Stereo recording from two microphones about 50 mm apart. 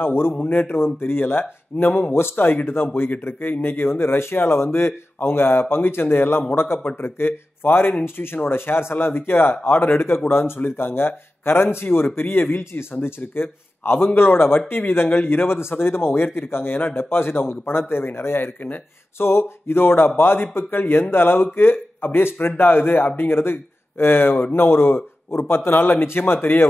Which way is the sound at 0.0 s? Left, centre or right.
Left.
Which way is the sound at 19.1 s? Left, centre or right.
Left.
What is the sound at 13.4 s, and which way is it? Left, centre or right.
A man's voice, left.